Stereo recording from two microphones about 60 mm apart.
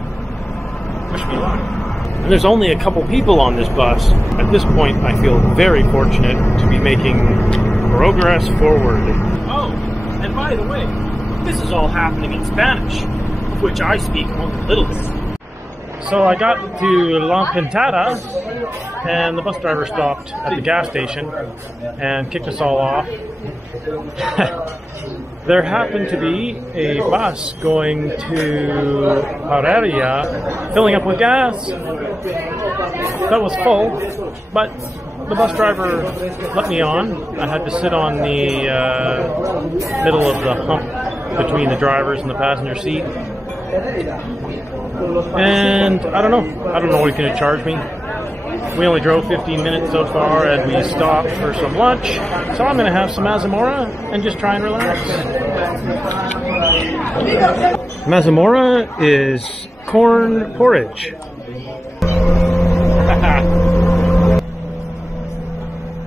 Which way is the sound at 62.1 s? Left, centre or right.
Left.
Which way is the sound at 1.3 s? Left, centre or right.
Centre.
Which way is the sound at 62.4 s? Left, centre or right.
Left.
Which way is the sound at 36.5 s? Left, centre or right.
Centre.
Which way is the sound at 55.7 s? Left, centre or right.
Right.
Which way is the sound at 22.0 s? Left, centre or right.
Centre.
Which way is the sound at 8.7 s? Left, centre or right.
Left.